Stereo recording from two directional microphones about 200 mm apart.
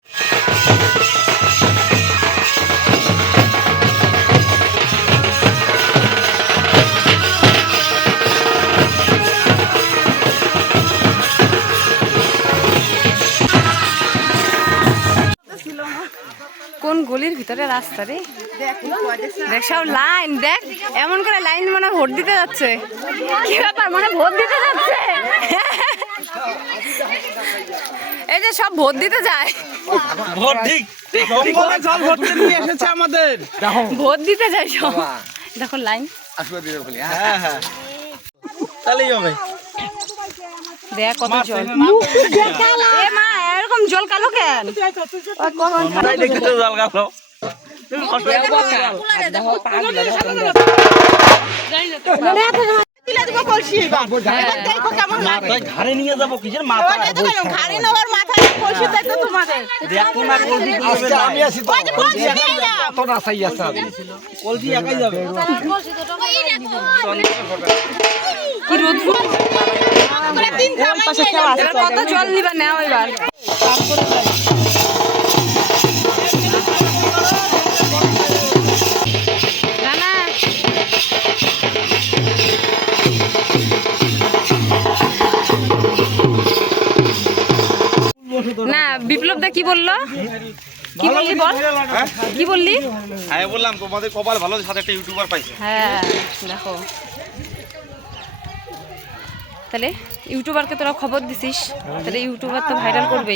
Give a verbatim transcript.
কোন গলির ভিতরে রাস্তা রে, দেখ সব লাইন, দেখ এমন করে লাইন মানে ভোট দিতে যাচ্ছে। কি ব্যাপার, মানে ভোট দিতে যাচ্ছে? এই যে সব ভোট দিতে যায়, ভোট ঠিক ভোট নিয়ে এসেছে আমাদের, ভোট দিতে যায় সব। দেখো লাইন, হ্যাঁ হ্যাঁ তাহলেই হবে। দেখ কত জল, এ মা এরকম জল কালো কেন? জল কালো ঘাড়ে নিয়ে যাবো কিসের মাথা, ঘাড়ে নেওয়ার মাথা তোমাদের কলসি একাই যাবে। কত জল নিবা নেও এবার। না বিপ্লব দা কি বললো, কি বললি বল, কি বললি? হ্যাঁ বললাম তোমাদের কপাল ভালো, সাথে একটা ইউটিউবার পাইছে। হ্যাঁ দেখো, তাহলে ইউটিউবারকে তোরা খবর দিছিস, তাহলে ইউটিউবার তো ভাইরাল করবে।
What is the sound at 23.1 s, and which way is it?
Speech, 5° left (ahead or behind).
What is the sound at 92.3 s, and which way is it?
Speech, 10° right (ahead or behind).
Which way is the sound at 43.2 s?
Centre (ahead or behind).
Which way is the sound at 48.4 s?
55° left (ahead or behind).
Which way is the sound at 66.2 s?
50° left (ahead or behind).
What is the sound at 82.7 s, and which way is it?
Music, 55° left (ahead or behind).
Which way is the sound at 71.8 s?
10° right (ahead or behind).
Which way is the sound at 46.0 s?
5° left (ahead or behind).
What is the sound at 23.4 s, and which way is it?
Speech, 10° right (ahead or behind).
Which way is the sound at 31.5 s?
20° right (ahead or behind).